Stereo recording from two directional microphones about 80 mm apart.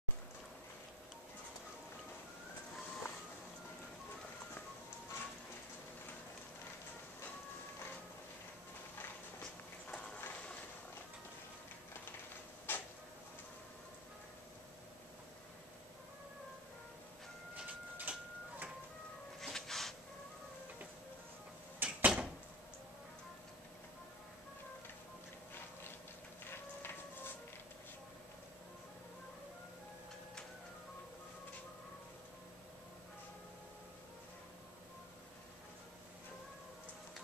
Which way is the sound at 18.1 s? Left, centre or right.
Right.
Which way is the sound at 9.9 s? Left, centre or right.
Centre.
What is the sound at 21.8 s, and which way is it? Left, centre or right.
Cupboard open or close, right.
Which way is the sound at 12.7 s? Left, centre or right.
Left.